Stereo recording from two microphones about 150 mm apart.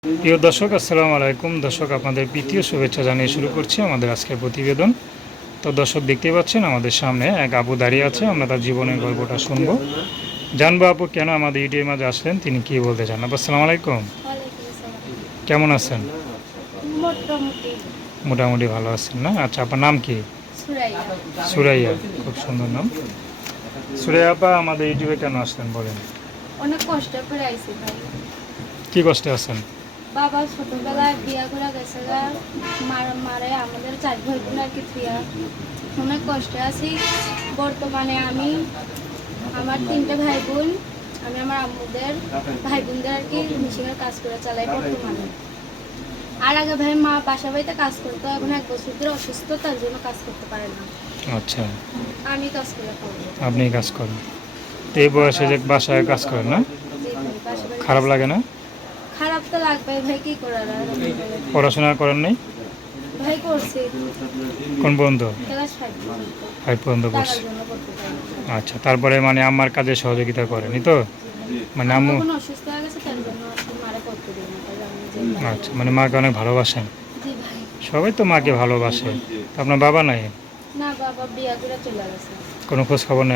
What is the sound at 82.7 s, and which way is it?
Speech, centre (ahead or behind).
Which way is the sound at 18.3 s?
5° left (ahead or behind).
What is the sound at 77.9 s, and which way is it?
Speech, 5° left (ahead or behind).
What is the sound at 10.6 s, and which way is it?
Speech, centre (ahead or behind).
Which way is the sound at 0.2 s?
5° left (ahead or behind).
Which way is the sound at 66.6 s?
5° left (ahead or behind).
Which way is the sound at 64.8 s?
5° left (ahead or behind).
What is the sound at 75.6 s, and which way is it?
Speech, 5° left (ahead or behind).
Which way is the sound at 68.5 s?
Centre (ahead or behind).